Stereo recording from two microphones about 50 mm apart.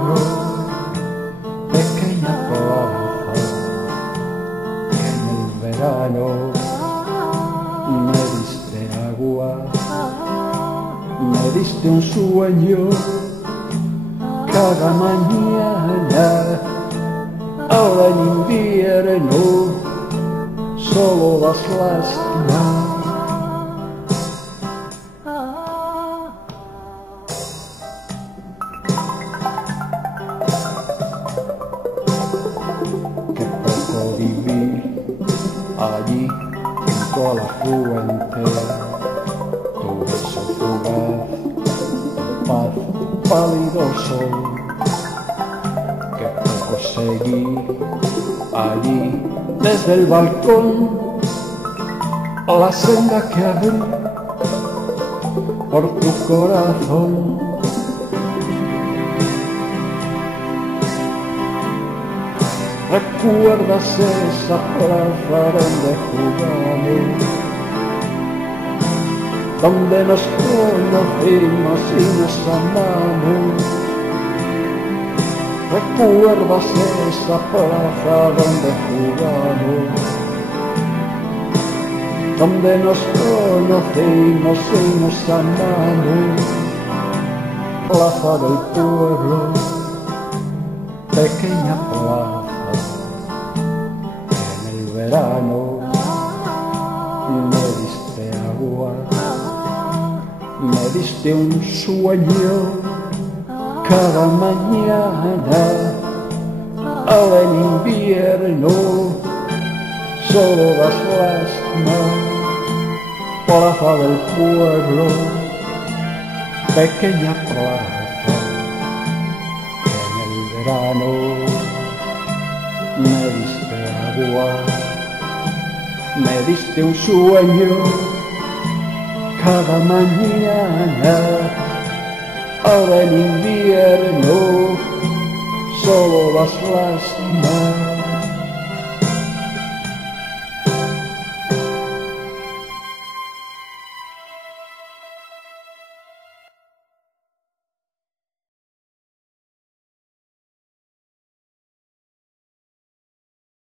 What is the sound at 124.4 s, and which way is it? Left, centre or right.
Music, left.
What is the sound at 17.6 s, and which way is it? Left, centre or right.
Music, left.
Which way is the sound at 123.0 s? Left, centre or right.
Left.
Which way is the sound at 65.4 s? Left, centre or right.
Centre.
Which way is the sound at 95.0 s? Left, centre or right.
Left.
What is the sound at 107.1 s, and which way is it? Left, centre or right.
Music, left.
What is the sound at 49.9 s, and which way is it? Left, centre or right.
Speech, left.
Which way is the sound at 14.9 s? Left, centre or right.
Left.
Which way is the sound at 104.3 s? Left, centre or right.
Left.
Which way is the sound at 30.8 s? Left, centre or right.
Left.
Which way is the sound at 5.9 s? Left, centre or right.
Left.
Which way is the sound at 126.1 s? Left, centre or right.
Left.